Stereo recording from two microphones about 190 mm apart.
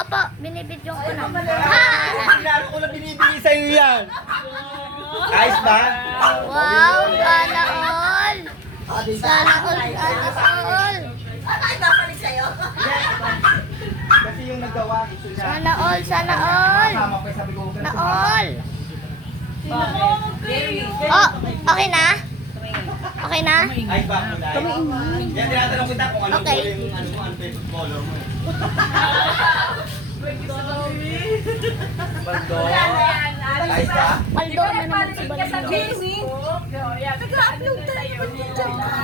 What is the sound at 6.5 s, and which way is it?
A child's voice, centre (ahead or behind).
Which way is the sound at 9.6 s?
20° right (ahead or behind).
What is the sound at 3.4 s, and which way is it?
A woman's voice, 60° right (ahead or behind).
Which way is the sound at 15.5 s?
10° right (ahead or behind).